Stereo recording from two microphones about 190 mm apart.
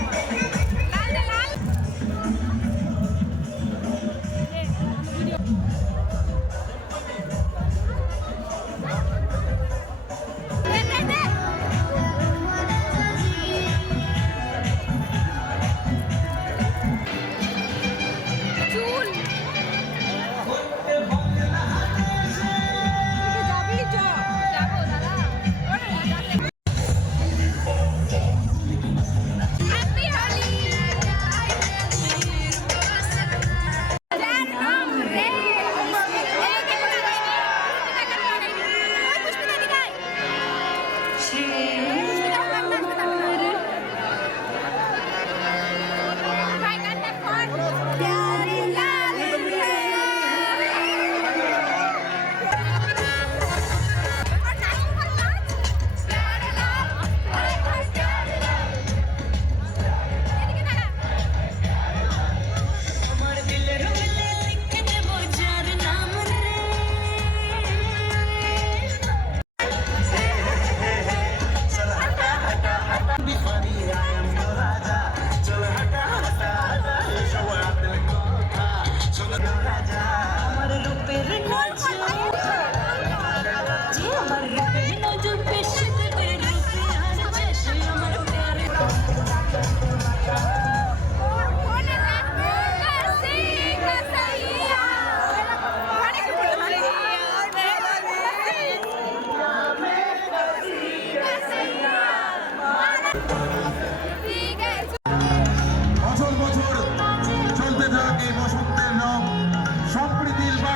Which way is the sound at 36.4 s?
10° left (ahead or behind).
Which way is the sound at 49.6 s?
10° left (ahead or behind).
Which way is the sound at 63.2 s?
65° right (ahead or behind).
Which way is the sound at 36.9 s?
Centre (ahead or behind).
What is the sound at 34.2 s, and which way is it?
Crowd, 5° left (ahead or behind).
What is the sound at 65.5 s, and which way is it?
Music, 30° right (ahead or behind).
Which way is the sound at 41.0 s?
10° left (ahead or behind).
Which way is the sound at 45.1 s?
20° right (ahead or behind).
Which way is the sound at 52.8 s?
15° right (ahead or behind).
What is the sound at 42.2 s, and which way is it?
Chatter, 15° right (ahead or behind).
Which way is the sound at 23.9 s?
50° right (ahead or behind).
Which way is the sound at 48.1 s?
15° right (ahead or behind).